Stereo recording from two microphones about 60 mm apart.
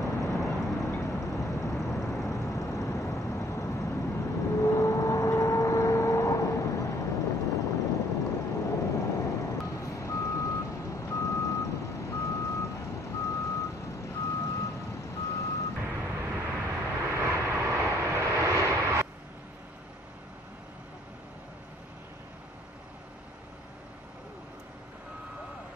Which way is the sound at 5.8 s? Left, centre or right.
Left.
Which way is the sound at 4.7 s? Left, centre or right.
Left.